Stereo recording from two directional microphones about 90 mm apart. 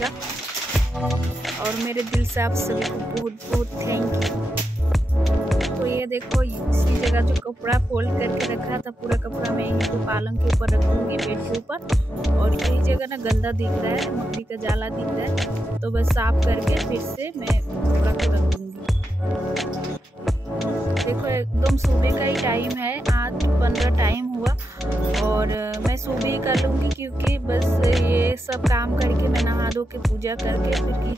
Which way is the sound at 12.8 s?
25° right (ahead or behind).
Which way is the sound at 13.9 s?
Centre (ahead or behind).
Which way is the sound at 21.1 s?
30° right (ahead or behind).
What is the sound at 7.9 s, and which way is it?
Speech, 25° right (ahead or behind).